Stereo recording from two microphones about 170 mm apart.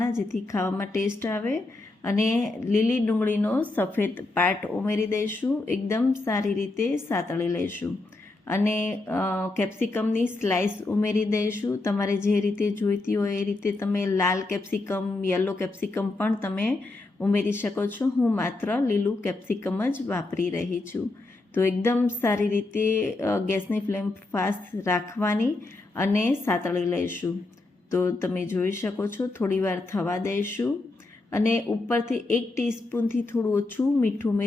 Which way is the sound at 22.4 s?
15° left (ahead or behind).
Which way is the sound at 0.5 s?
15° left (ahead or behind).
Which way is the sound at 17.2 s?
10° left (ahead or behind).